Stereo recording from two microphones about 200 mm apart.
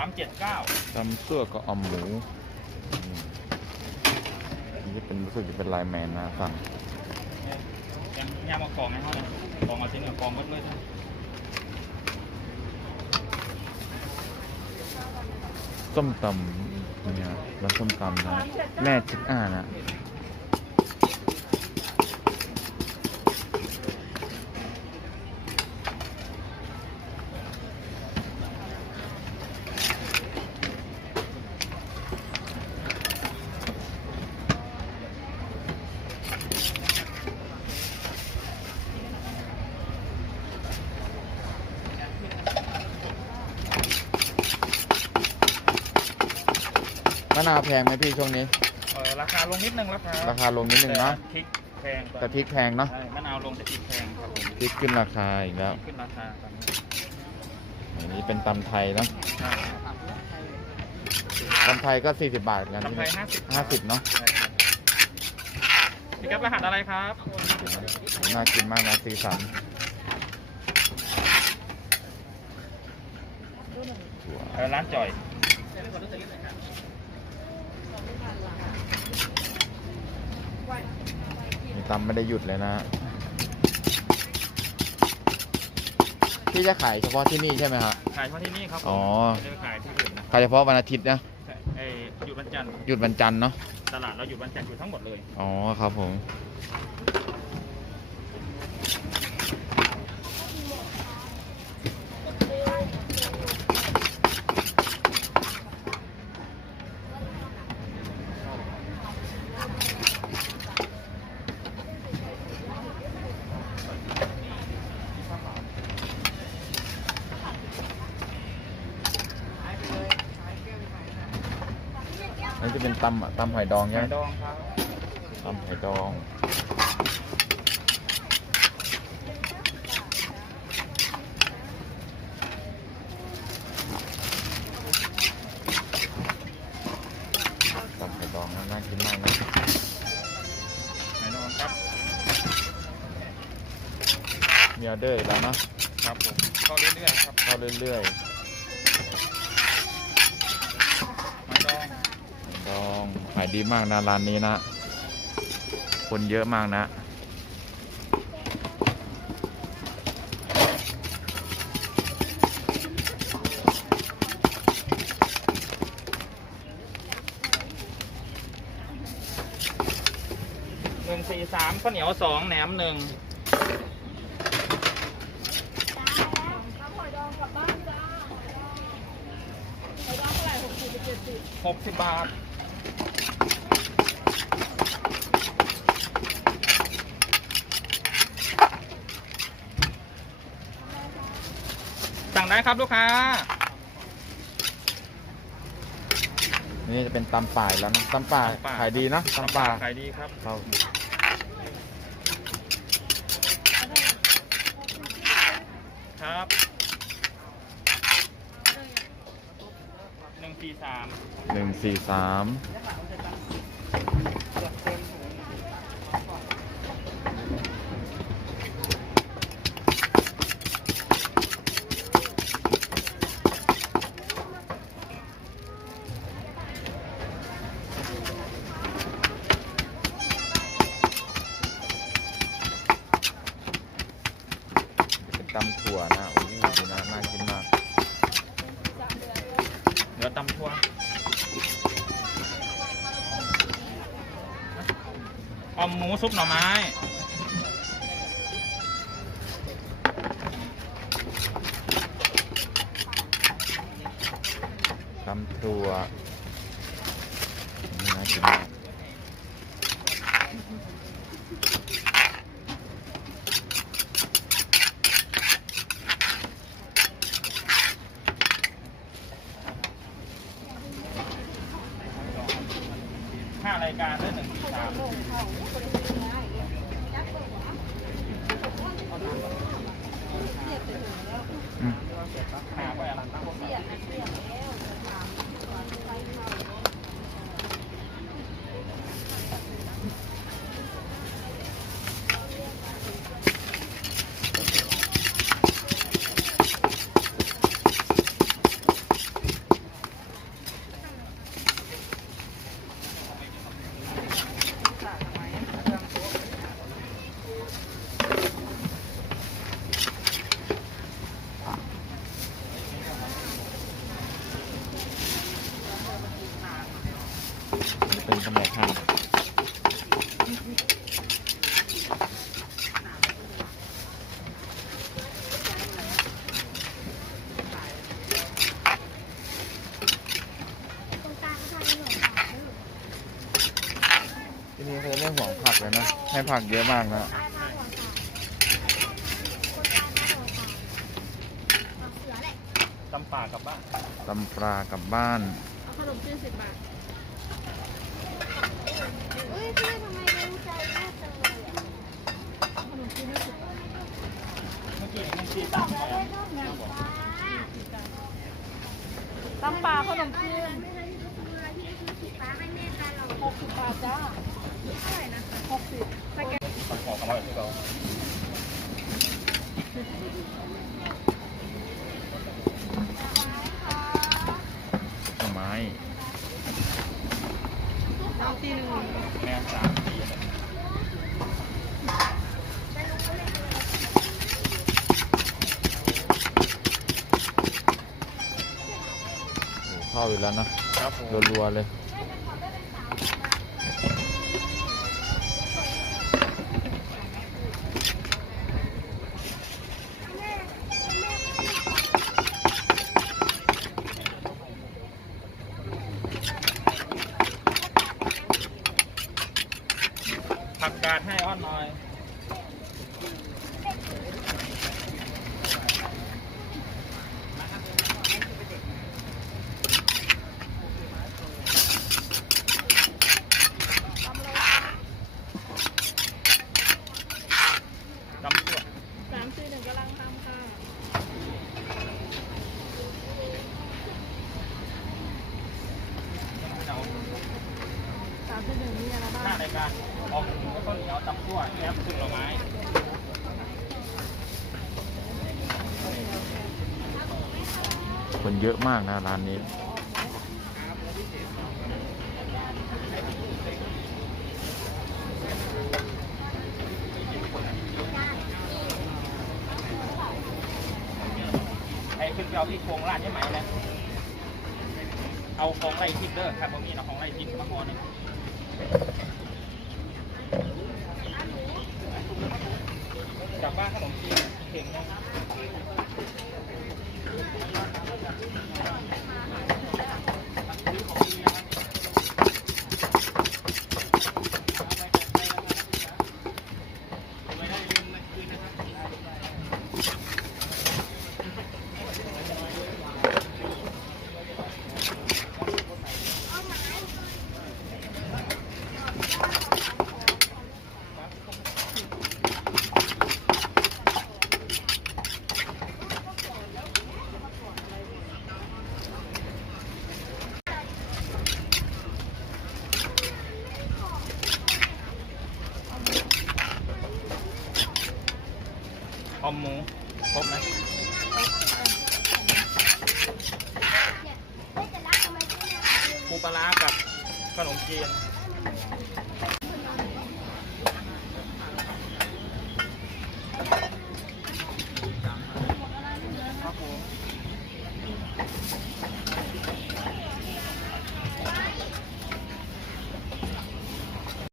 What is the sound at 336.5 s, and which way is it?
Speech, 5° left (ahead or behind).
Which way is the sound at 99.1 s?
5° right (ahead or behind).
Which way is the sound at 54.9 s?
35° left (ahead or behind).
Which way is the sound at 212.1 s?
20° left (ahead or behind).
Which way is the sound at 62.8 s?
Centre (ahead or behind).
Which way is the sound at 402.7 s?
5° right (ahead or behind).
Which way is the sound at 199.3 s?
5° left (ahead or behind).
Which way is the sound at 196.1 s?
Centre (ahead or behind).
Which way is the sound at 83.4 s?
5° right (ahead or behind).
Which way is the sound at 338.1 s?
45° right (ahead or behind).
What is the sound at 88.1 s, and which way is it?
Speech, centre (ahead or behind).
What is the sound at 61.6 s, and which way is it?
Speech, centre (ahead or behind).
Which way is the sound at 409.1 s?
Centre (ahead or behind).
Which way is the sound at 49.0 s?
10° left (ahead or behind).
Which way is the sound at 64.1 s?
Centre (ahead or behind).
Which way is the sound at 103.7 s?
Centre (ahead or behind).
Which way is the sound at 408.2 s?
5° right (ahead or behind).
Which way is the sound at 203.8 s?
5° right (ahead or behind).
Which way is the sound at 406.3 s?
Centre (ahead or behind).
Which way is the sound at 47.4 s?
25° left (ahead or behind).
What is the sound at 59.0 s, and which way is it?
Speech, centre (ahead or behind).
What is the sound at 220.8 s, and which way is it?
Shuffling cards, centre (ahead or behind).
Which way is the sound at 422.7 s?
Centre (ahead or behind).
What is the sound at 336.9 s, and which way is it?
Speech, 15° left (ahead or behind).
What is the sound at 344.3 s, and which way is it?
Speech, 15° left (ahead or behind).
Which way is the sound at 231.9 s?
Centre (ahead or behind).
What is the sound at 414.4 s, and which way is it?
Boat, centre (ahead or behind).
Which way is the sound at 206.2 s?
5° left (ahead or behind).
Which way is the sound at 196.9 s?
25° left (ahead or behind).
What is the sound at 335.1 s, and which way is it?
Stir, 5° right (ahead or behind).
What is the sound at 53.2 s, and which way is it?
Speech, 5° right (ahead or behind).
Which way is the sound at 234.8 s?
Centre (ahead or behind).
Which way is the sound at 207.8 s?
Centre (ahead or behind).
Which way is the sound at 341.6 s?
45° right (ahead or behind).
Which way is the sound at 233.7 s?
5° left (ahead or behind).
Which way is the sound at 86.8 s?
25° left (ahead or behind).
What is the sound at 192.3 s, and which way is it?
Speech, centre (ahead or behind).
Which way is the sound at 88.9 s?
35° left (ahead or behind).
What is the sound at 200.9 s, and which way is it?
Cutlery, centre (ahead or behind).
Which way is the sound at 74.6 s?
5° right (ahead or behind).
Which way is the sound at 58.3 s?
25° left (ahead or behind).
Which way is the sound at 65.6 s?
Centre (ahead or behind).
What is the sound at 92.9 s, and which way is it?
Speech, 40° left (ahead or behind).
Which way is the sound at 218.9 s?
Centre (ahead or behind).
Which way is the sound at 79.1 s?
Centre (ahead or behind).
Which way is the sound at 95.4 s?
40° left (ahead or behind).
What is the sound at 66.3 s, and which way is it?
Speech, centre (ahead or behind).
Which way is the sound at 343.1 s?
15° right (ahead or behind).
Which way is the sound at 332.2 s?
Centre (ahead or behind).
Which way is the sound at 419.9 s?
Centre (ahead or behind).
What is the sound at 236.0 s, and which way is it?
Music, centre (ahead or behind).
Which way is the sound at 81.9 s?
15° left (ahead or behind).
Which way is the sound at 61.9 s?
20° left (ahead or behind).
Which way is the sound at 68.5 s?
Centre (ahead or behind).